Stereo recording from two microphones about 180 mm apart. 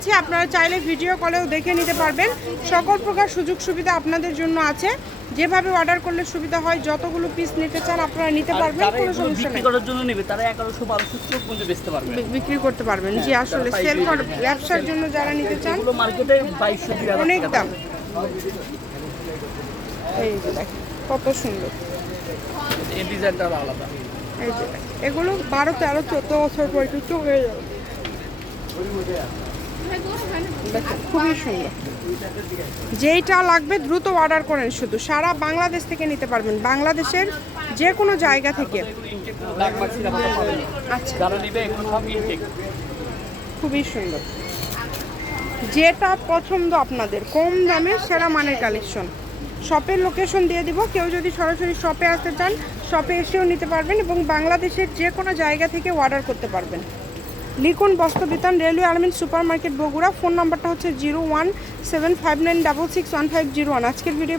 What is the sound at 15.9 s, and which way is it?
Speech, 20° left (ahead or behind).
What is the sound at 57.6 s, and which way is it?
Speech, 5° right (ahead or behind).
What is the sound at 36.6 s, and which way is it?
Speech, 15° left (ahead or behind).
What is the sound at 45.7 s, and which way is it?
Speech, 5° right (ahead or behind).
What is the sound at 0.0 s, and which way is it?
Speech, centre (ahead or behind).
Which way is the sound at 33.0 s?
Centre (ahead or behind).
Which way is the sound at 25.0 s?
5° right (ahead or behind).